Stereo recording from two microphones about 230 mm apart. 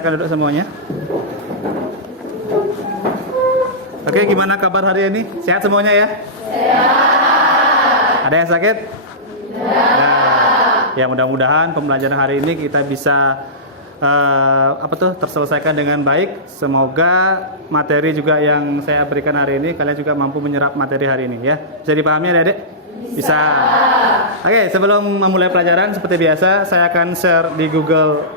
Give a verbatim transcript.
Akan duduk semuanya. Oke, gimana kabar hari ini? Sehat semuanya ya? Sehat. Ada yang sakit? Tidak. Nah, ya mudah-mudahan pembelajaran hari ini kita bisa uh, apa tuh terselesaikan dengan baik. Semoga materi juga yang saya berikan hari ini kalian juga mampu menyerap materi hari ini ya. Bisa dipahami Adik-adik? Bisa. Bisa. Oke, sebelum memulai pelajaran seperti biasa saya akan share di Google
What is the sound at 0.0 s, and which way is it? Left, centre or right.
A man's voice, right.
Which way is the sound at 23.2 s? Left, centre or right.
Right.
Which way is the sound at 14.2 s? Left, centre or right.
Right.